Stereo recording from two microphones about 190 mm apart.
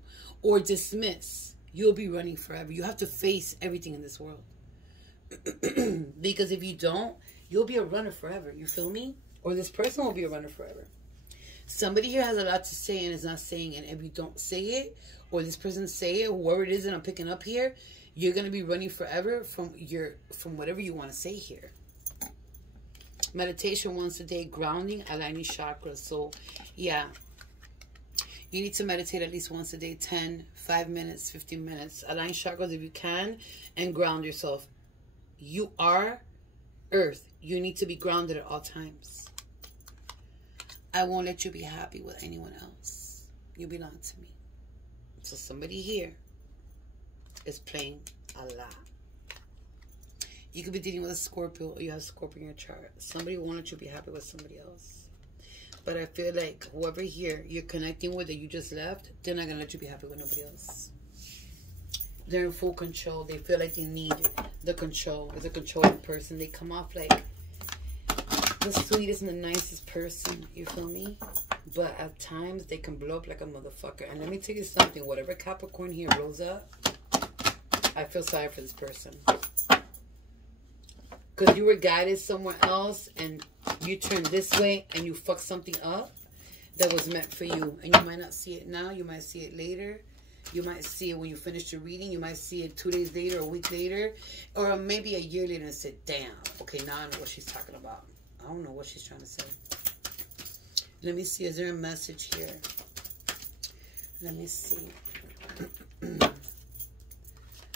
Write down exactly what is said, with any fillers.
or dismiss, you'll be running forever. You have to face everything in this world. Because if you don't, you'll be a runner forever. You feel me? Or this person will be a runner forever. Somebody here has a lot to say and is not saying it. If you don't say it, or this person say it, whoever it is that I'm picking up here, you're going to be running forever from your from whatever you want to say here. Meditation once a day, grounding, aligning chakras. So, yeah. You need to meditate at least once a day, ten, five minutes, fifteen minutes. Align chakras if you can, and ground yourself. You are earth. You need to be grounded at all times. I won't let you be happy with anyone else. You belong to me. So somebody here is playing a lot. You could be dealing with a Scorpio, or you have Scorpio in your chart. Somebody won't let you be happy with somebody else. But I feel like whoever here you're connecting with that you just left, they're not going to let you be happy with nobody else. They're in full control. They feel like they need the control. As a controlling person, they come off like the sweetest and the nicest person. You feel me? But at times, they can blow up like a motherfucker. And let me tell you something. Whatever Capricorn here rolls up, I feel sorry for this person. Because you were guided somewhere else and you turned this way and you fucked something up that was meant for you. And you might not see it now. You might see it later. You might see it when you finish your reading. You might see it two days later, a week later, or maybe a year later and say, damn, okay, now I know what she's talking about. I don't know what she's trying to say. Let me see. Is there a message here? Let me see.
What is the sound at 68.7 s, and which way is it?
Speech, 25° right (ahead or behind).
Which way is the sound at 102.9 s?
50° right (ahead or behind).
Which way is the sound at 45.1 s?
50° right (ahead or behind).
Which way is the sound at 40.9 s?
50° right (ahead or behind).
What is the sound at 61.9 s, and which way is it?
Speech, 70° right (ahead or behind).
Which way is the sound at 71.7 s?
45° right (ahead or behind).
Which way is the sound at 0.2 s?
55° right (ahead or behind).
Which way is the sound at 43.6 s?
60° right (ahead or behind).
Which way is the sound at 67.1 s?
25° right (ahead or behind).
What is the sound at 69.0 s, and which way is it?
Speech, 50° right (ahead or behind).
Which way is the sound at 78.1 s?
45° right (ahead or behind).